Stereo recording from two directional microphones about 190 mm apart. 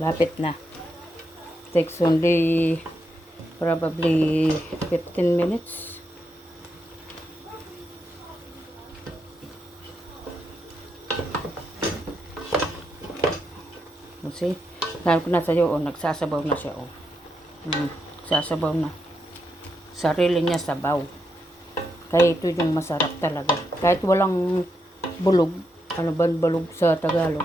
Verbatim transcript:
Lapit na. Takes only probably fifteen minutes. See? Dahil ko na sa'yo, oh, nagsasabaw na siya, oh. Hmm, nagsasabaw na. Sarili niya sabaw. Kaya ito yung masarap talaga. Kahit walang bulog, ano ba bulog sa Tagalog?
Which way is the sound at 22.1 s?
15° left (ahead or behind).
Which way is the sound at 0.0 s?
25° left (ahead or behind).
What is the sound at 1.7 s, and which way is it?
Speech, 10° left (ahead or behind).